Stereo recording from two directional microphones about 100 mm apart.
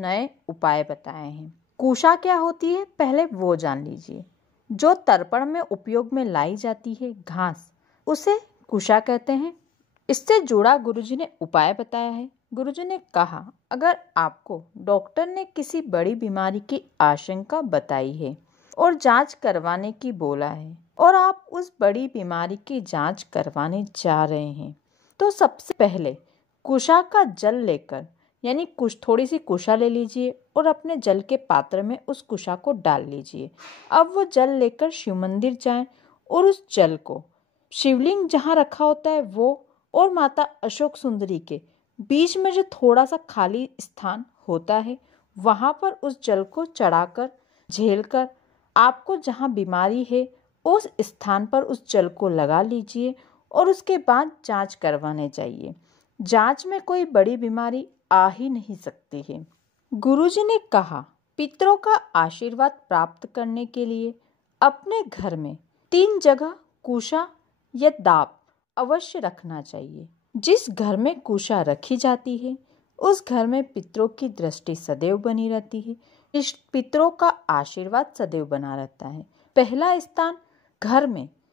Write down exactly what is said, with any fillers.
नए उपाय बताए हैं। कुशा क्या होती है, पहले वो जान लीजिए। जो तर्पण में उपयोग में लाई जाती है घास, उसे कुशा कहते हैं। इससे जुड़ा गुरुजी ने उपाय बताया है। गुरुजी ने कहा, अगर आपको डॉक्टर ने किसी बड़ी बीमारी की आशंका बताई है और जांच करवाने की बोला है और आप उस बड़ी बीमारी की जांच करवाने जा रहे हैं, तो सबसे पहले कुशा का जल लेकर, यानी कुछ थोड़ी सी कुशा ले लीजिए और अपने जल के पात्र में उस कुशा को डाल लीजिए। अब वो जल लेकर शिव मंदिर जाएं और उस जल को शिवलिंग जहाँ रखा होता है वो और माता अशोक सुंदरी के बीच में जो थोड़ा सा खाली स्थान होता है, वहाँ पर उस जल को चढ़ाकर झेलकर आपको जहाँ बीमारी है उस स्थान पर उस जल को लगा लीजिए और उसके बाद जांच करवाने जाइए। जांच में कोई बड़ी बीमारी आ ही नहीं सकती है। गुरुजी ने कहा, पितरों का आशीर्वाद प्राप्त करने के लिए अपने घर में तीन जगह कुशा या दाप अवश्य रखना चाहिए। जिस घर में कुशा रखी जाती है उस घर में पितरों की दृष्टि सदैव बनी रहती है, इस पितरों का आशीर्वाद सदैव बना रहता है। पहला स्थान घर में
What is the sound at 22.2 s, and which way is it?
A woman's voice, 65° left (ahead or behind).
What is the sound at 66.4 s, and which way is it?
Speech, 50° left (ahead or behind).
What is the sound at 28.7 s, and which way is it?
Speech, 50° left (ahead or behind).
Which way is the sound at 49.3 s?
85° left.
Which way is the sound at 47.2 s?
65° left (ahead or behind).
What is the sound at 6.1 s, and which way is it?
A woman's voice, 55° left (ahead or behind).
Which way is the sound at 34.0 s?
50° left (ahead or behind).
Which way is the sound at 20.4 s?
60° left (ahead or behind).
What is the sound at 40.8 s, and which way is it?
A woman's voice, 75° left (ahead or behind).